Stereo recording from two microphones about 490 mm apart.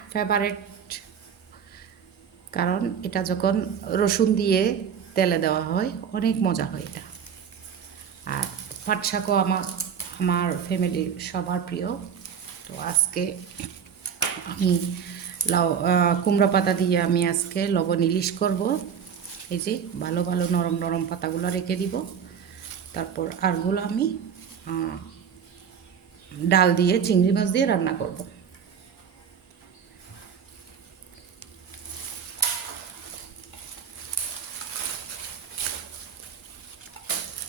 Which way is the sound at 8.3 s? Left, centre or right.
Centre.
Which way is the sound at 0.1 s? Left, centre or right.
Centre.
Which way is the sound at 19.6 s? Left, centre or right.
Centre.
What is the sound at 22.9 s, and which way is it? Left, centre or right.
A woman's voice, centre.